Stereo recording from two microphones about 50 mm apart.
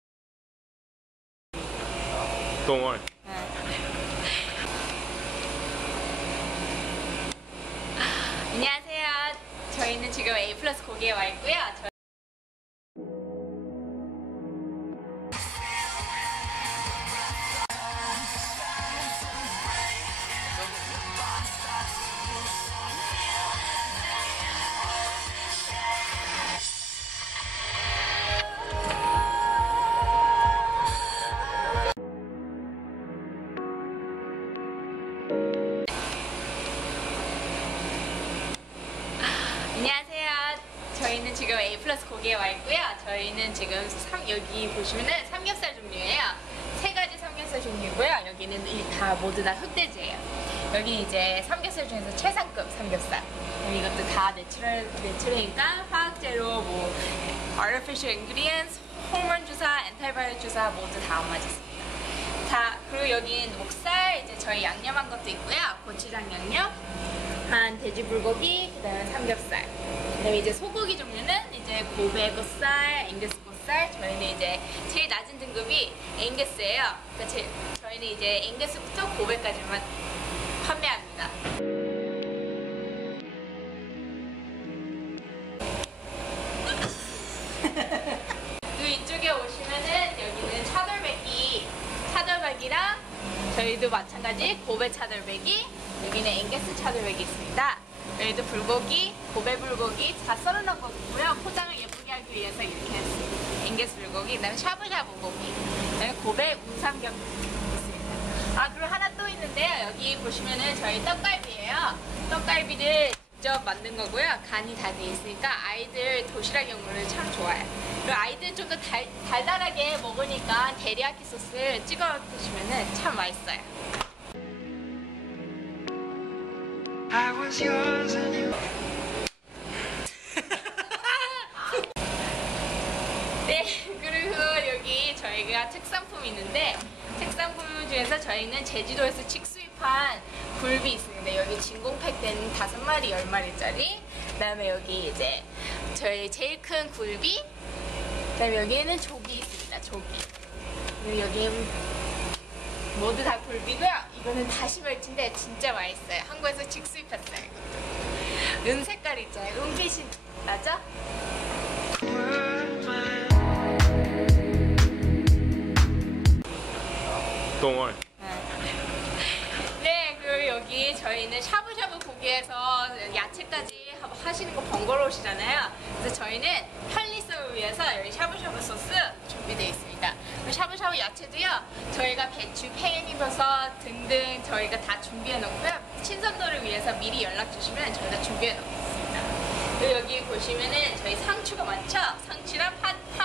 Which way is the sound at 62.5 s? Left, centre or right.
Centre.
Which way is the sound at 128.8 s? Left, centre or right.
Centre.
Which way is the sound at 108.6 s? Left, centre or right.
Left.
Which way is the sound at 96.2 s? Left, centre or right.
Centre.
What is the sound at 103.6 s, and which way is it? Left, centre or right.
Speech, centre.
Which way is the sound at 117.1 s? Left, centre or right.
Centre.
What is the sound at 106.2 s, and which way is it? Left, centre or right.
Speech, left.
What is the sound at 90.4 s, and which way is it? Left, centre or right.
Vehicle, centre.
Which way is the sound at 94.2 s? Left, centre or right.
Centre.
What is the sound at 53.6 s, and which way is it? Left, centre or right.
A woman's voice, centre.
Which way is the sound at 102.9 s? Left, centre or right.
Centre.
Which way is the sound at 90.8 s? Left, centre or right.
Centre.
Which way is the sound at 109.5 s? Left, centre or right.
Centre.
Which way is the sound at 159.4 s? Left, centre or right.
Centre.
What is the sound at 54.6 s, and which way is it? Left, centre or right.
Speech, right.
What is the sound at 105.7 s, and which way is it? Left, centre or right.
Vehicle, centre.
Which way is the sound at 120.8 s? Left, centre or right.
Centre.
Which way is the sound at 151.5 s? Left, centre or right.
Centre.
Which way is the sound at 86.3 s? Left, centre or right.
Centre.